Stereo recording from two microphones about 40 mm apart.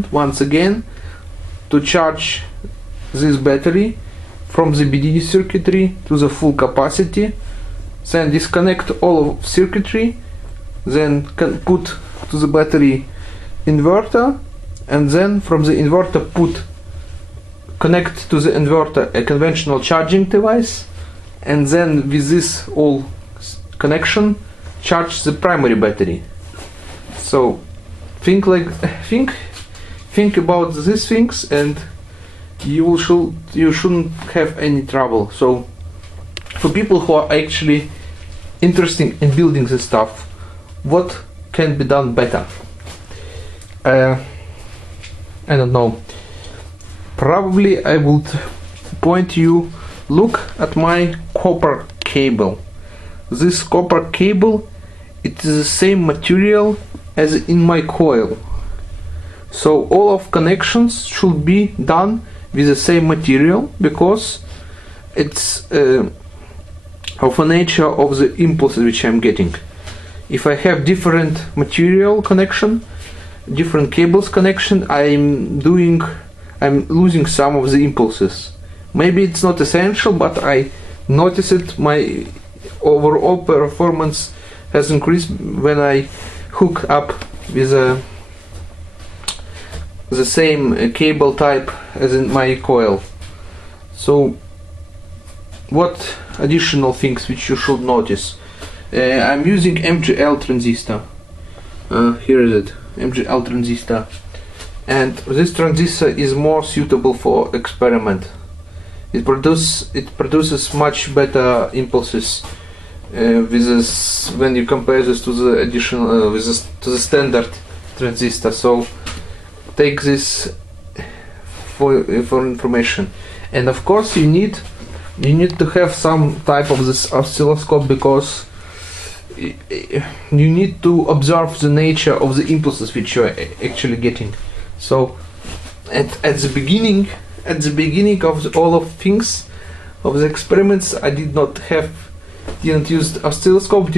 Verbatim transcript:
Once again, to charge this battery from the B D D circuitry to the full capacity, then disconnect all of circuitry, then can put to the battery inverter, and then from the inverter put connect to the inverter a conventional charging device, and then with this all connection charge the primary battery. So think like think think about these things, and you will should you shouldn't have any trouble. So for people who are actually interested in building this stuff, what can be done better? Uh, I don't know. Probably I would point you, look at my copper cable. This copper cable, it is the same material as in my coil. So all of connections should be done with the same material, because it's uh, of the nature of the impulses which I'm getting. If I have different material connection, different cables connection, I'm doing I'm losing some of the impulses. Maybe it's not essential, but I notice it. My overall performance has increased when I hook up with a, the same cable type as in my coil. So what additional things which you should notice? Uh, I'm using M G L transistor. Uh, here is it, M G L transistor. And this transistor is more suitable for experiment. It produces it produces much better impulses uh, with this when you compare this to the additional uh, with this, to the standard transistor. So take this for for information. And of course you need you need to have some type of this oscilloscope, because you need to observe the nature of the impulses which you are actually getting. So at, at the beginning at the beginning of the, all of things of the experiments, I did not have didn't use the oscilloscope,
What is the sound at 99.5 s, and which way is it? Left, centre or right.
Speech, left.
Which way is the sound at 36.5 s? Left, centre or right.
Left.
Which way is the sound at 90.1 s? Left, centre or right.
Left.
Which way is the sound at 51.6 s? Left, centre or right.
Left.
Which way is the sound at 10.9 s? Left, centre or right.
Left.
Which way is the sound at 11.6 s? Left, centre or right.
Left.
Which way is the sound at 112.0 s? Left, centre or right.
Left.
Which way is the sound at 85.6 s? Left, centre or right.
Centre.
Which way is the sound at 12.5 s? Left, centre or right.
Left.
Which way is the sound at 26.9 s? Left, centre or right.
Left.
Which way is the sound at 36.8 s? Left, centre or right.
Left.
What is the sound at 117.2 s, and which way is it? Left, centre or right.
Speech, left.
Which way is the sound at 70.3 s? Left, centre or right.
Left.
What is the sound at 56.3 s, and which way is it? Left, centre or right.
Speech, left.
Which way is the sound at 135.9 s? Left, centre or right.
Left.